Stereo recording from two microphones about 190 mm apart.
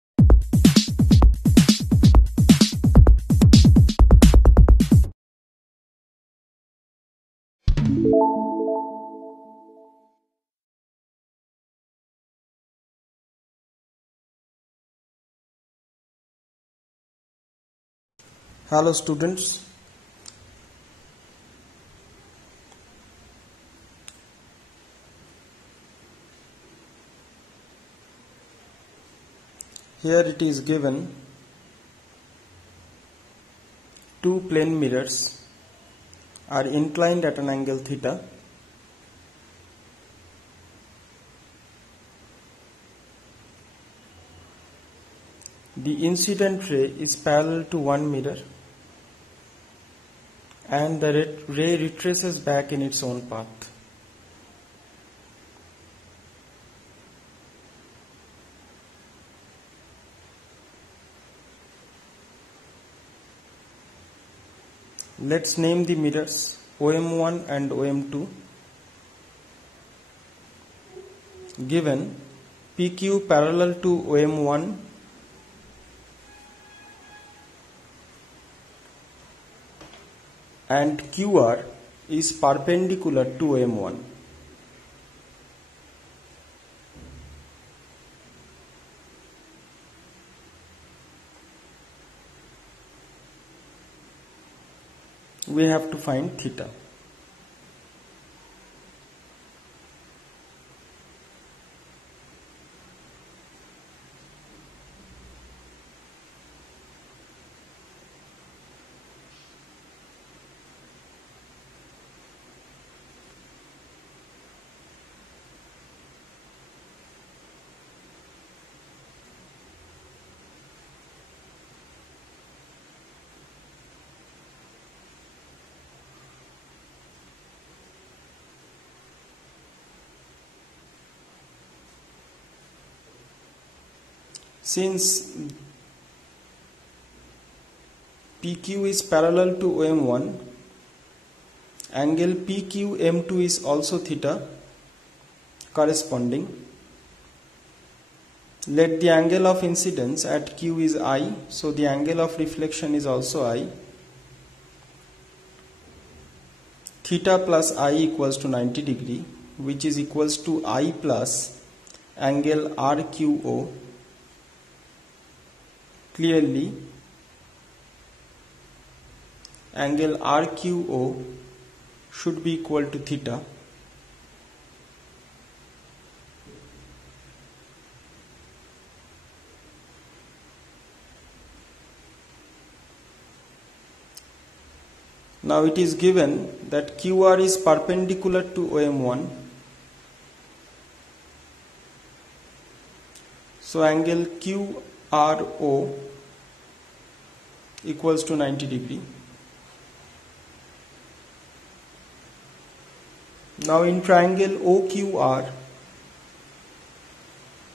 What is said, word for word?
Hello students, here it is given two plane mirrors are inclined at an angle theta. The incident ray is parallel to one mirror and the ray retraces back in its own path. Let's name the mirrors O M one and O M two. Given P Q parallel to O M one and Q R is perpendicular to O M one. We have to find theta. Since P Q is parallel to O M one, angle P Q M two is also theta corresponding. Let the angle of incidence at Q is I, so the angle of reflection is also I. Theta plus I equals to ninety degree, which is equals to I plus angle R Q O. Clearly, angle R Q O should be equal to theta. Now it is given that Q R is perpendicular to O M one. So angle Q R O equals to ninety degree. Now in triangle O Q R,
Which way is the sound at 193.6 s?
Centre (ahead or behind).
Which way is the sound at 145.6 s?
Centre (ahead or behind).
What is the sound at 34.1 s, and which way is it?
A man's voice, 10° left (ahead or behind).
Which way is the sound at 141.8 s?
Centre (ahead or behind).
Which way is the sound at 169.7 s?
5° left (ahead or behind).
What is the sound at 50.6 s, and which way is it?
A man's voice, 10° left (ahead or behind).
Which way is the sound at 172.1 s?
Centre (ahead or behind).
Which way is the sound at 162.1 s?
5° left (ahead or behind).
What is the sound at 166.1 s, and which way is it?
Speech, 10° left (ahead or behind).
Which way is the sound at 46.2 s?
10° left (ahead or behind).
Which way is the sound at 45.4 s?
10° left (ahead or behind).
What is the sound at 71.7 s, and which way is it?
Speech, 5° left (ahead or behind).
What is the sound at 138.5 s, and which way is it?
A man's voice, centre (ahead or behind).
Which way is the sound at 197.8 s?
Centre (ahead or behind).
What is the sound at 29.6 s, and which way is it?
Speech, 20° left (ahead or behind).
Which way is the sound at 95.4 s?
10° left (ahead or behind).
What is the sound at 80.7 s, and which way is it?
A man's voice, 10° left (ahead or behind).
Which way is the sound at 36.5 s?
10° left (ahead or behind).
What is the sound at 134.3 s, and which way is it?
Speech, centre (ahead or behind).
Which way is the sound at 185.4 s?
Centre (ahead or behind).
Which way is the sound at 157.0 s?
5° left (ahead or behind).